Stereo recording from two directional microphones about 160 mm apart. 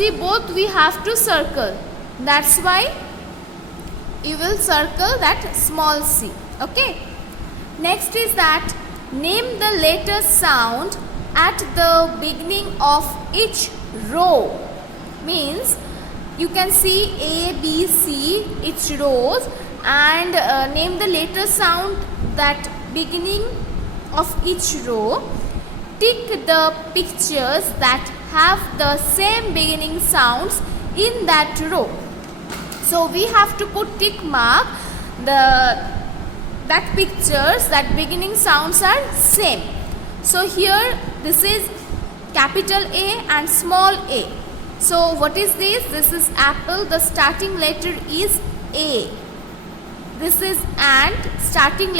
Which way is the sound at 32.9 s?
10° right (ahead or behind).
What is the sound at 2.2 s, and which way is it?
Child singing, 15° right (ahead or behind).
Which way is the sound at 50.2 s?
15° right (ahead or behind).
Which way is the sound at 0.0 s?
5° right (ahead or behind).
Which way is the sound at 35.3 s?
15° right (ahead or behind).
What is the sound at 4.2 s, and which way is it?
A woman's voice, 20° right (ahead or behind).